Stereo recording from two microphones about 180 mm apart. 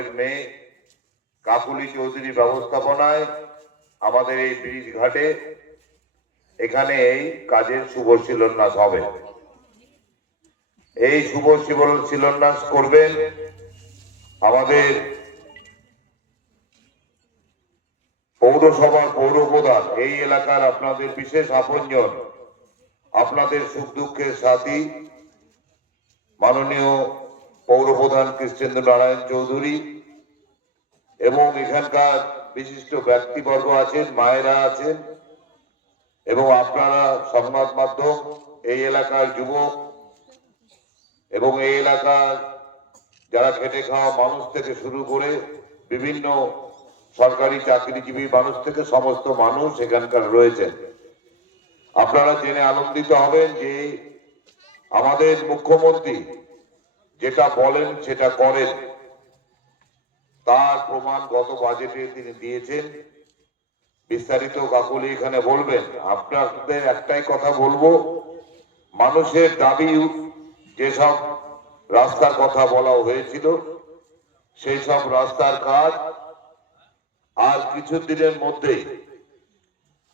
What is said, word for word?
মেয়ে কাকুলি চৌধুরী ব্যবস্থাপনায় আমাদের এই ব্রিজ ঘাটে এখানে এই কাজের শুভ শিলান্যাস হবে। এই শুভ শিলান্যাস করবেন আমাদের পৌরসভার পৌর প্রধান, এই এলাকার আপনাদের বিশেষ আপনজন, আপনাদের সুখ দুঃখের সাথী মাননীয় পৌর প্রধান কৃষ্ণেন্দু নারায়ণ চৌধুরী এবং এখানকার বিশিষ্ট ব্যক্তিবর্গ আছেন, মায়েরা আছেন এবং আপনারা সংবাদ মাধ্যম, এই এলাকার যুবক এবং এই এলাকার যারা খেটে খাওয়া মানুষ থেকে শুরু করে বিভিন্ন সরকারি চাকরিজীবী মানুষ থেকে সমস্ত মানুষ এখানকার রয়েছেন। আপনারা জেনে আনন্দিত হবেন যে আমাদের মুখ্যমন্ত্রী যেটা বলেন সেটা করেন, তার প্রমাণ গত বাজেটে তিনি দিয়েছেন। বিস্তারিত কাকুলি এখানে বলবেন। আপনাদের একটাই কথা বলবো, মানুষের দাবি যেসব রাস্তার কথা বলা হয়েছিল সেই সব রাস্তার কাজ আর কিছু দিনের মধ্যেই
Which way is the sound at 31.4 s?
55° left (ahead or behind).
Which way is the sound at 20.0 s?
55° left (ahead or behind).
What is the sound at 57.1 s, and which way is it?
A man's voice, 50° left (ahead or behind).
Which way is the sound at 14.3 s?
55° left (ahead or behind).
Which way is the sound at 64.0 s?
50° left (ahead or behind).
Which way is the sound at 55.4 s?
50° left (ahead or behind).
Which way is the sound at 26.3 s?
50° left (ahead or behind).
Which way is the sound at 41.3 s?
50° left (ahead or behind).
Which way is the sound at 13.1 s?
40° left (ahead or behind).